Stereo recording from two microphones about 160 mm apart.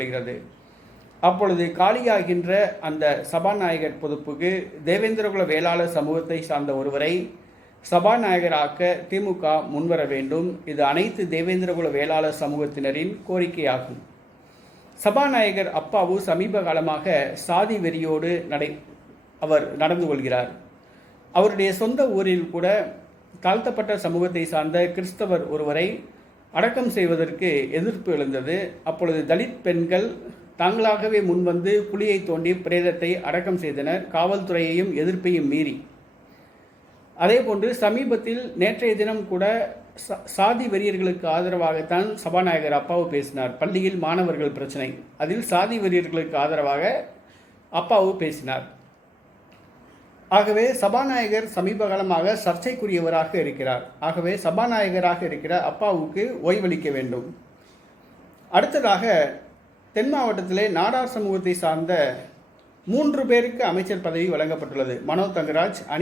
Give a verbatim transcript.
அப்பொழுது காலியாகின்ற அந்த சபாநாயகர் பொறுப்புக்கு தேவேந்திரகுல வேளாளர் சமூகத்தை சார்ந்த ஒருவரை சபாநாயகராக்க திமுக முன்வர வேண்டும். இது அனைத்து தேவேந்திரகுல வேளாளர் சமூகத்தினரின் கோரிக்கையாகும். சபாநாயகர் அப்பாவு சமீப காலமாக சாதி வெறியோடு நடை அவர் நடந்து கொள்கிறார். அவருடைய சொந்த ஊரில் கூட தாழ்த்தப்பட்ட சமூகத்தை சார்ந்த கிறிஸ்தவர் ஒருவரை அடக்கம் செய்வதற்கு எதிர்ப்பு எழுந்தது. அப்பொழுது தலித் பெண்கள் தாங்களாகவே முன்வந்து குழியை தோண்டி பிரேதத்தை அடக்கம் செய்தனர், காவல்துறையையும் எதிர்ப்பையும் மீறி. அதே போன்று சமீபத்தில் நேற்றைய தினம் கூட சாதி வெறியர்களுக்கு ஆதரவாகத்தான் சபாநாயகர் அப்பாவு பேசினார். பள்ளியில் மாணவர்கள் பிரச்சனை, அதில் சாதி வெறியர்களுக்கு ஆதரவாக அப்பாவு பேசினார். ஆகவே சபாநாயகர் சமீப காலமாக சர்ச்சைக்குரியவராக இருக்கிறார். ஆகவே சபாநாயகராக இருக்கிற அப்பாவுக்கு ஓய்வளிக்க வேண்டும். அடுத்ததாக தென் மாவட்டத்திலே நாடார் சமூகத்தை சார்ந்த மூன்று பேருக்கு அமைச்சர் பதவி வழங்கப்பட்டுள்ளது. மனோ தங்கராஜ்,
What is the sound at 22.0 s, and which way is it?
Speech, 20° left (ahead or behind).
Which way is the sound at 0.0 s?
10° left (ahead or behind).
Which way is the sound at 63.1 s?
20° left (ahead or behind).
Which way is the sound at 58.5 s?
15° left (ahead or behind).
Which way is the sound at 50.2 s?
15° left (ahead or behind).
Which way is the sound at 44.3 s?
15° left (ahead or behind).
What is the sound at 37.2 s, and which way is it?
Speech, 15° left (ahead or behind).